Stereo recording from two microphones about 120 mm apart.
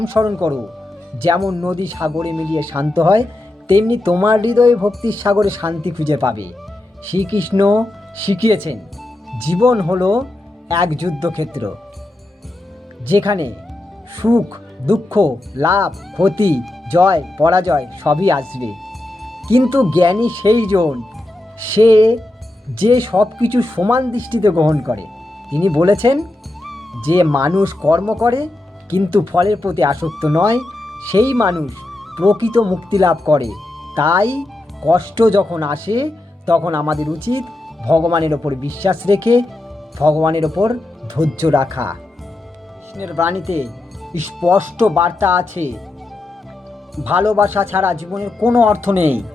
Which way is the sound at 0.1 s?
30° right (ahead or behind).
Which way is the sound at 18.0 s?
30° right (ahead or behind).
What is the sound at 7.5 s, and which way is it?
Speech, 30° right (ahead or behind).